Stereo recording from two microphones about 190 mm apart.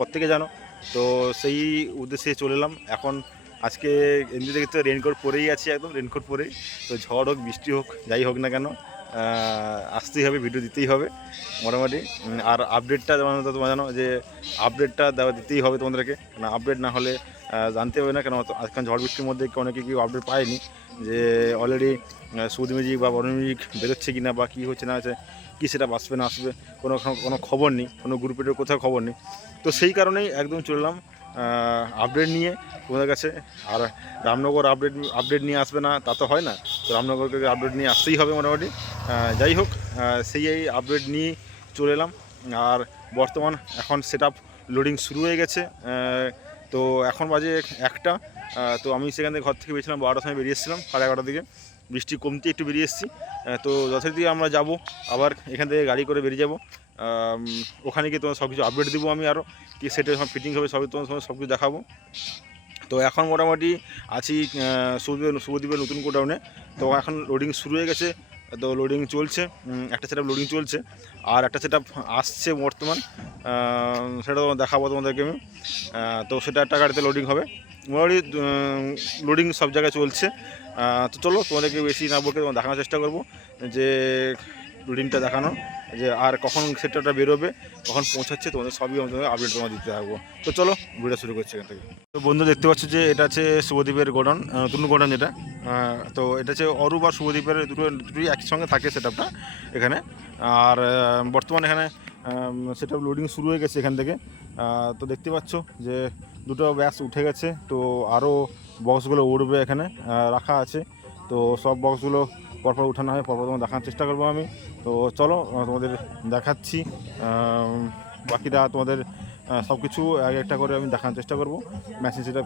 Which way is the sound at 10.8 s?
80° left.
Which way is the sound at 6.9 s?
65° left (ahead or behind).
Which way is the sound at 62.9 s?
75° left (ahead or behind).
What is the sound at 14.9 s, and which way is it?
A man's voice, 80° left.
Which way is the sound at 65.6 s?
60° left (ahead or behind).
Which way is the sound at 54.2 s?
75° left (ahead or behind).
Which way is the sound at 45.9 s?
75° left (ahead or behind).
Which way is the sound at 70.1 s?
55° left (ahead or behind).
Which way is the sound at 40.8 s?
60° left (ahead or behind).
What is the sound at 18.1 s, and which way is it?
A man's voice, 80° left.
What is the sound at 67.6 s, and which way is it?
Speech, 70° left (ahead or behind).